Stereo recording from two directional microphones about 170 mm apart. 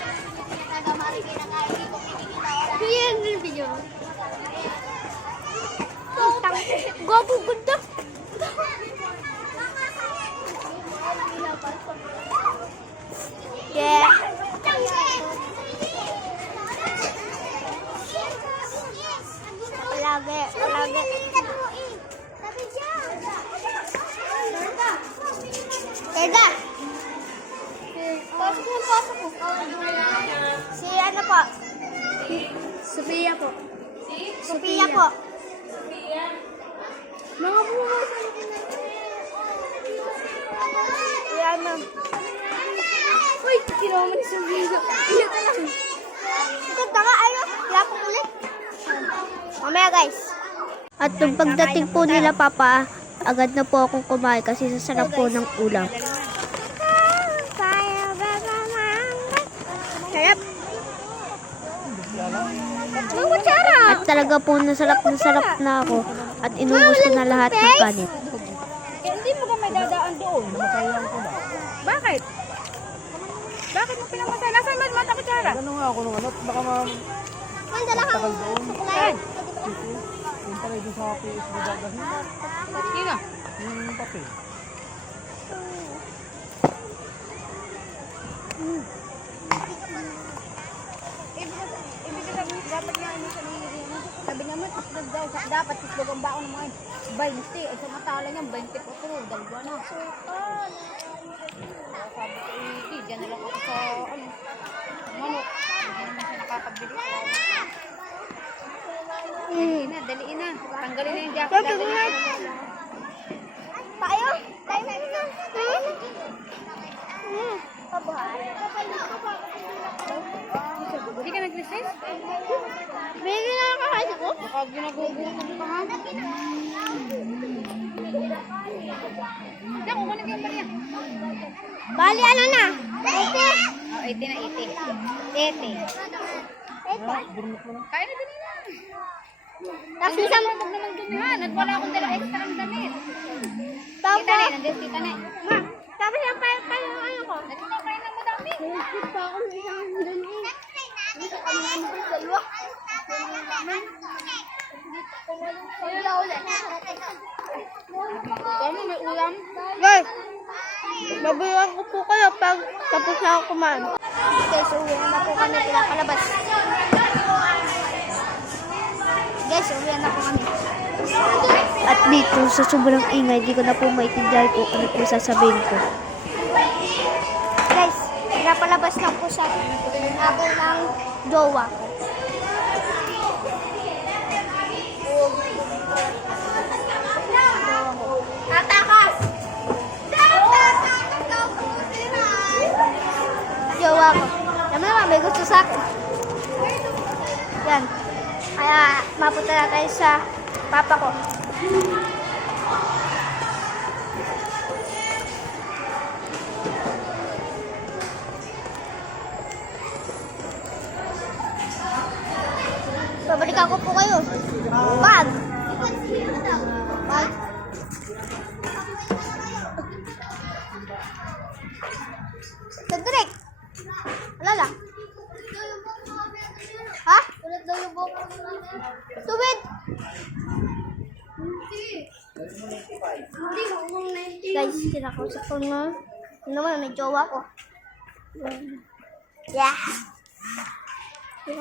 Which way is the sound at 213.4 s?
5° right (ahead or behind).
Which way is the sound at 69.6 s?
Centre (ahead or behind).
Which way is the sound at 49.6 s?
5° right (ahead or behind).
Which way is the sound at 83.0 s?
5° left (ahead or behind).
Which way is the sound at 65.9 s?
Centre (ahead or behind).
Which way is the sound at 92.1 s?
Centre (ahead or behind).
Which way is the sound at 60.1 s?
15° right (ahead or behind).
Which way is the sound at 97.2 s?
10° left (ahead or behind).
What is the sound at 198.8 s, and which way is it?
A woman's voice, 5° right (ahead or behind).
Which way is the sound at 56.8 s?
10° right (ahead or behind).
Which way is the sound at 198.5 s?
15° right (ahead or behind).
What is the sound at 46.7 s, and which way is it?
Children playing, 15° right (ahead or behind).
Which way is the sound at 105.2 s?
Centre (ahead or behind).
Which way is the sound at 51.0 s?
Centre (ahead or behind).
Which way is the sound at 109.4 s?
5° right (ahead or behind).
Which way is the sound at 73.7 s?
10° right (ahead or behind).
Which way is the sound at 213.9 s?
20° right (ahead or behind).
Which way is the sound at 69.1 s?
10° right (ahead or behind).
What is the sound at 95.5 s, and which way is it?
Speech, 10° left (ahead or behind).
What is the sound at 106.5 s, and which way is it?
Speech, 5° right (ahead or behind).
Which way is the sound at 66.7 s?
10° right (ahead or behind).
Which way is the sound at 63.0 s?
5° right (ahead or behind).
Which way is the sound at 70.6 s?
5° right (ahead or behind).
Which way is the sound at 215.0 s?
10° right (ahead or behind).